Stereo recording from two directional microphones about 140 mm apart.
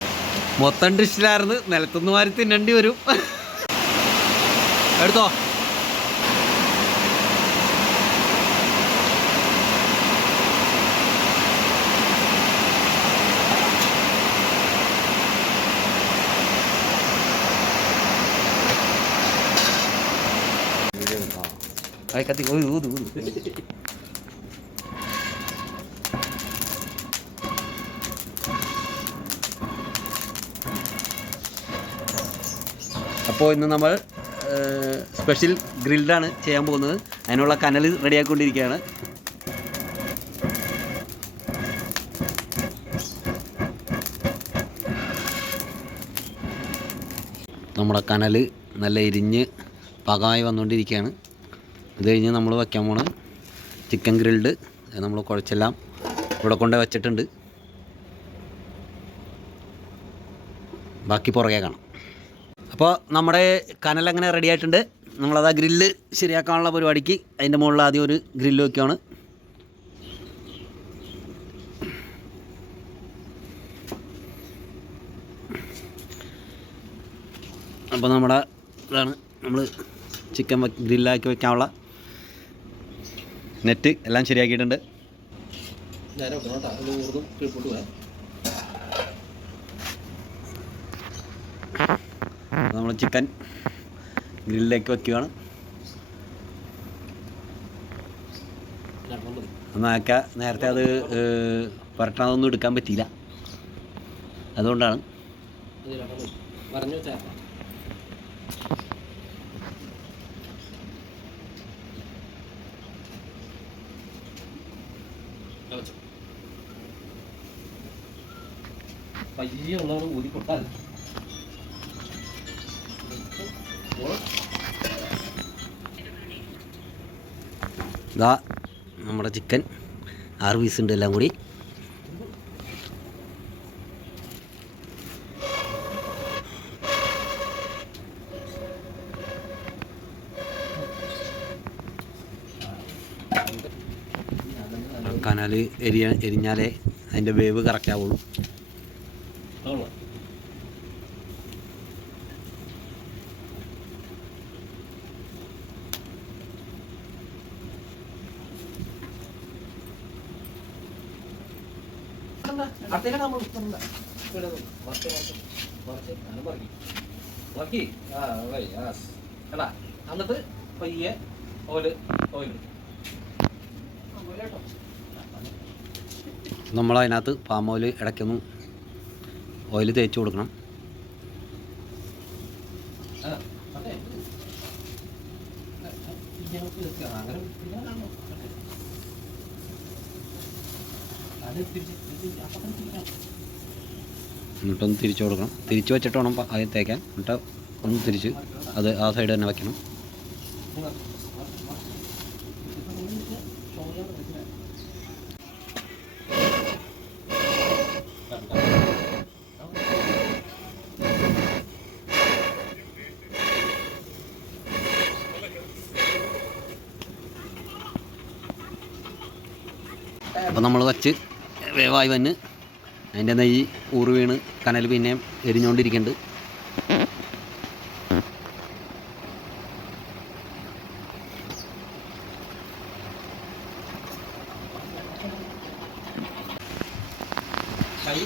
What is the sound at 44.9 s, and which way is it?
Music, 5° left (ahead or behind).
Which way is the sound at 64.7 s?
20° right (ahead or behind).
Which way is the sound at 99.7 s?
10° left (ahead or behind).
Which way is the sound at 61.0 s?
10° right (ahead or behind).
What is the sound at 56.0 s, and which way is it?
Bird, 25° right (ahead or behind).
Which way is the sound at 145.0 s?
10° left (ahead or behind).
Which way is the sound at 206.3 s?
75° right (ahead or behind).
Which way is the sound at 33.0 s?
10° left (ahead or behind).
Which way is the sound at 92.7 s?
5° left (ahead or behind).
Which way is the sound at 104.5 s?
5° left (ahead or behind).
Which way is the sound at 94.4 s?
5° left (ahead or behind).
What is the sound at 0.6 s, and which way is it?
Speech, 5° right (ahead or behind).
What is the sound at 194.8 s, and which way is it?
Speech, centre (ahead or behind).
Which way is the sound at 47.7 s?
15° right (ahead or behind).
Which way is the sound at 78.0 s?
5° left (ahead or behind).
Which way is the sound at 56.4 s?
10° right (ahead or behind).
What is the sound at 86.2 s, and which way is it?
Speech, 90° right.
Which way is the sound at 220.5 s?
Centre (ahead or behind).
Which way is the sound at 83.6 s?
Centre (ahead or behind).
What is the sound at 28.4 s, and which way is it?
Music, centre (ahead or behind).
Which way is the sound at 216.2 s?
90° right.